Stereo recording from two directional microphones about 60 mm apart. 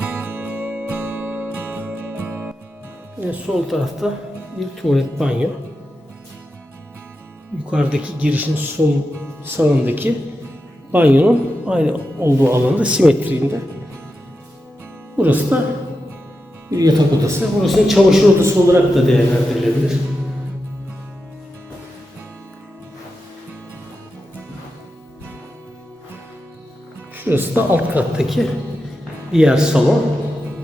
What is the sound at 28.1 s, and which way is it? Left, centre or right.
Speech, centre.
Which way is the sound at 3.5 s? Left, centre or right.
Centre.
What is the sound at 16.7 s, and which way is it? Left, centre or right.
Speech, right.